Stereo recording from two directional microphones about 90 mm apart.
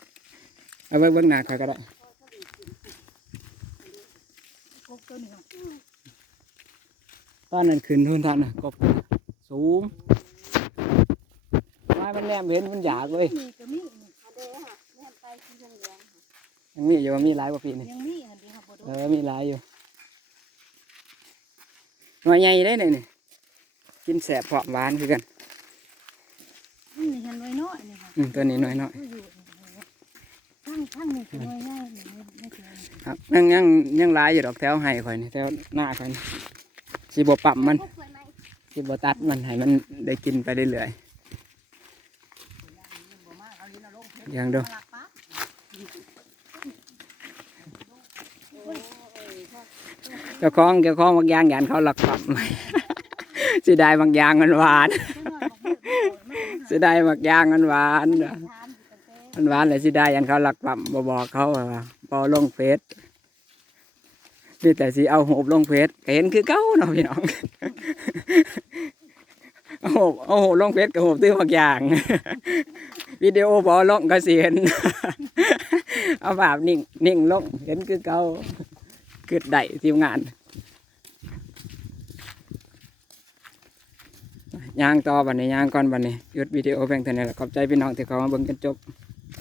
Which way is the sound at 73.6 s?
5° left (ahead or behind).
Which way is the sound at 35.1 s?
55° right (ahead or behind).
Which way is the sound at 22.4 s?
60° right (ahead or behind).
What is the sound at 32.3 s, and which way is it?
Speech, 25° right (ahead or behind).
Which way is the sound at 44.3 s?
45° right (ahead or behind).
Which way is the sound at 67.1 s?
5° right (ahead or behind).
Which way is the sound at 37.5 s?
50° right (ahead or behind).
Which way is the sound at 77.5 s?
35° right (ahead or behind).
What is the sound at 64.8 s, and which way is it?
Speech, 25° right (ahead or behind).